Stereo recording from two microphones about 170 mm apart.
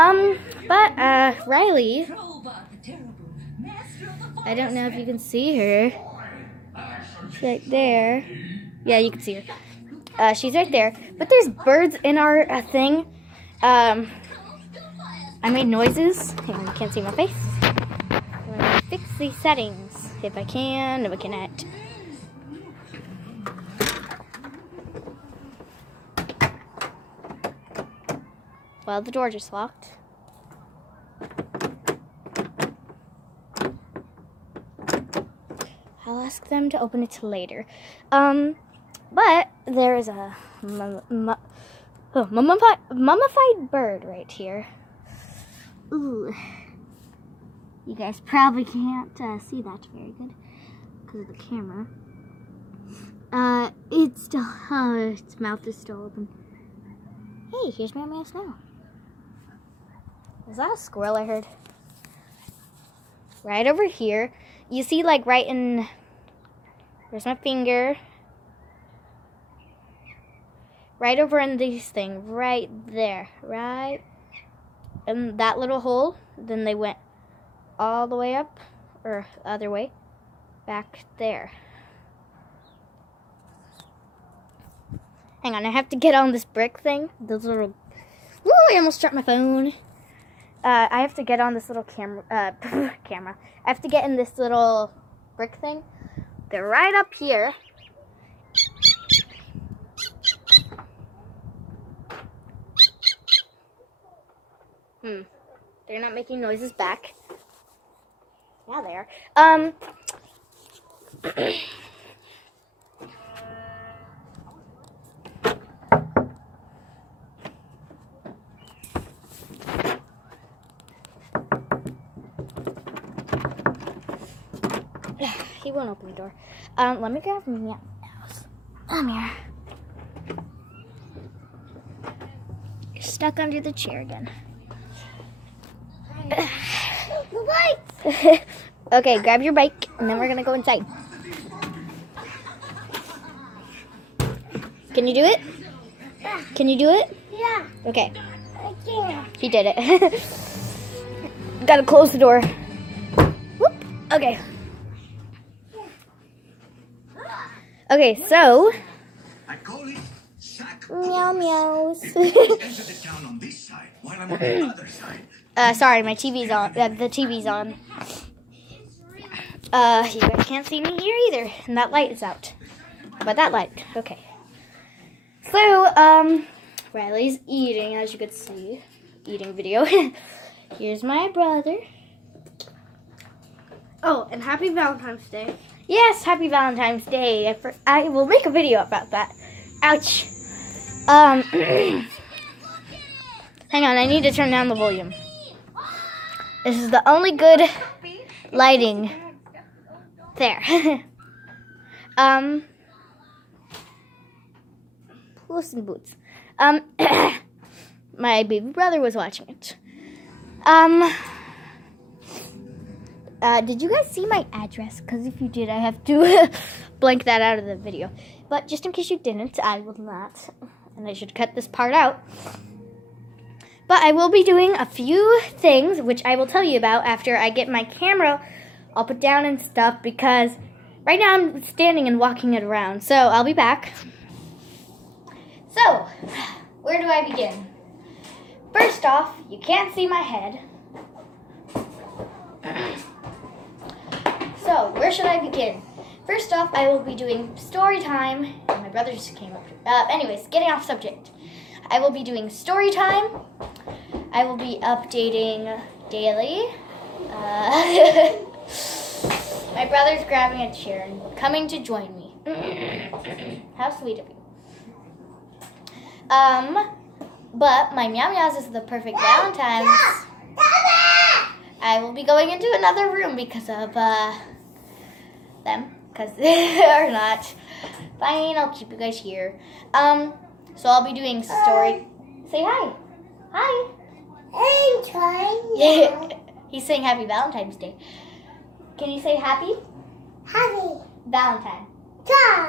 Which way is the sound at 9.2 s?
Centre (ahead or behind).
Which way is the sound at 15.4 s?
10° right (ahead or behind).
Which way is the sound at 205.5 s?
15° left (ahead or behind).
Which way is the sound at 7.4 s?
40° right (ahead or behind).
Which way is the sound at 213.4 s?
20° right (ahead or behind).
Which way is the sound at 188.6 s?
10° right (ahead or behind).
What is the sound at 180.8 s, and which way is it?
Speech, 30° right (ahead or behind).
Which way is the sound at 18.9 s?
5° right (ahead or behind).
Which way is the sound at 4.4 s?
55° right (ahead or behind).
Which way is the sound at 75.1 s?
Centre (ahead or behind).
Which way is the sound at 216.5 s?
10° right (ahead or behind).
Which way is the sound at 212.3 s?
10° right (ahead or behind).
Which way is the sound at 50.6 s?
25° left (ahead or behind).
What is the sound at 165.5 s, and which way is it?
Speech, centre (ahead or behind).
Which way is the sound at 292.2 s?
15° right (ahead or behind).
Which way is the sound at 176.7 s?
75° left (ahead or behind).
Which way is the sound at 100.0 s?
50° right (ahead or behind).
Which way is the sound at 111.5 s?
Centre (ahead or behind).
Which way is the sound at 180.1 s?
10° right (ahead or behind).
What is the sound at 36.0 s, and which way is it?
Speech, 55° right (ahead or behind).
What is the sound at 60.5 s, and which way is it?
Speech, 30° left (ahead or behind).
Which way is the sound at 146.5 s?
45° right (ahead or behind).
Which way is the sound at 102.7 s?
60° right (ahead or behind).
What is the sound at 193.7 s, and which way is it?
A child's voice, centre (ahead or behind).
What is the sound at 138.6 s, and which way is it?
A woman's voice, 10° left (ahead or behind).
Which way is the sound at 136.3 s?
10° right (ahead or behind).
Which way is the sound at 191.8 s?
Centre (ahead or behind).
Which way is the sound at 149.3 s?
Centre (ahead or behind).